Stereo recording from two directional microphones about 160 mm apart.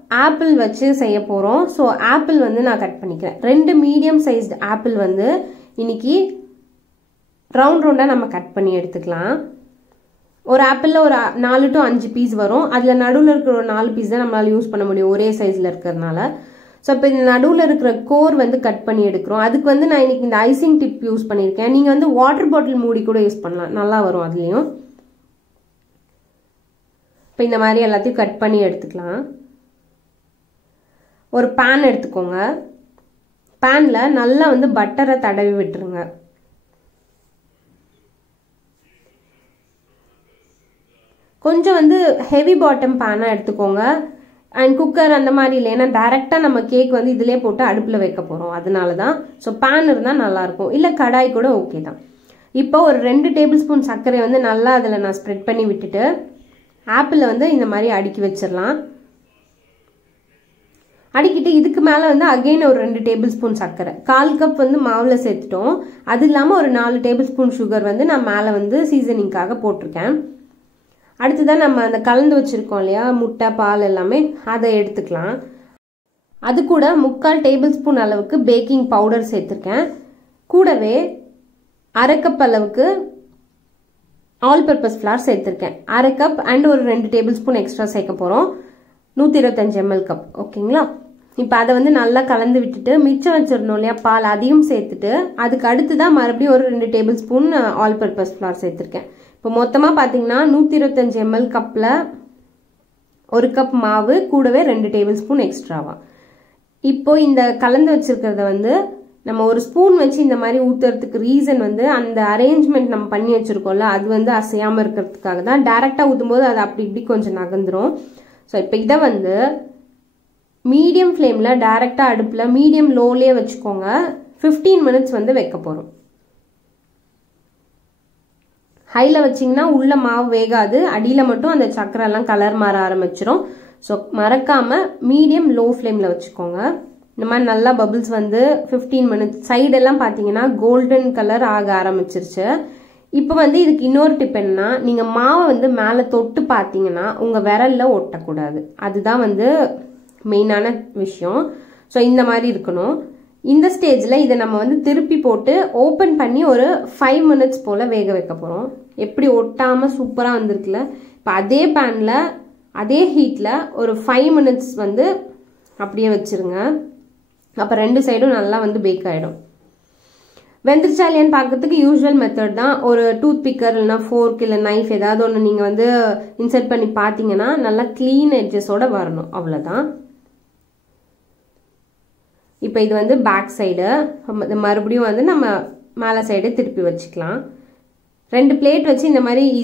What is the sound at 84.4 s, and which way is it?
A woman's voice, 25° right (ahead or behind).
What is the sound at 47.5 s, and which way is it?
A woman's voice, 20° right (ahead or behind).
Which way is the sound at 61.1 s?
15° right (ahead or behind).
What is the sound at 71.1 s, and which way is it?
A woman's voice, 20° right (ahead or behind).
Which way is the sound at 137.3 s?
15° right (ahead or behind).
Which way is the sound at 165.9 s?
20° right (ahead or behind).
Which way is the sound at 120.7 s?
20° right (ahead or behind).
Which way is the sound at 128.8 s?
20° right (ahead or behind).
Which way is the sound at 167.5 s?
20° right (ahead or behind).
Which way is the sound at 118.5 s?
20° right (ahead or behind).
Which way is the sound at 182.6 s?
15° right (ahead or behind).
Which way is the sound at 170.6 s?
15° right (ahead or behind).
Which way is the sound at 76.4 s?
25° right (ahead or behind).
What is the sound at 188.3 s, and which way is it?
Speech, 15° right (ahead or behind).